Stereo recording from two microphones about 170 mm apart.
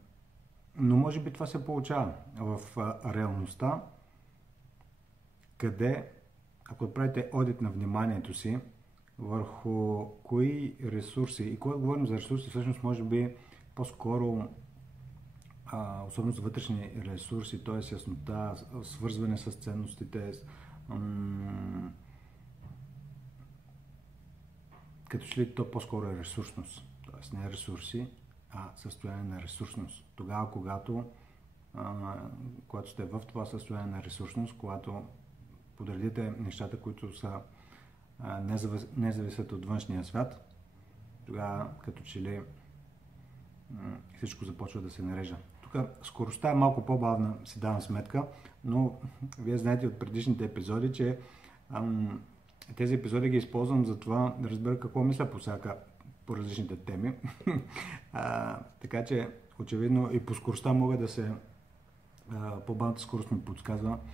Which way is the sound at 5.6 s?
5° right (ahead or behind).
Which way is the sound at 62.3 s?
5° right (ahead or behind).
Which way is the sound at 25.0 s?
10° right (ahead or behind).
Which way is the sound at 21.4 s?
5° right (ahead or behind).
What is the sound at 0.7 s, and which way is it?
Speech, 5° right (ahead or behind).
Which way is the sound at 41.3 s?
5° right (ahead or behind).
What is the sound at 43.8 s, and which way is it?
Speech, 5° right (ahead or behind).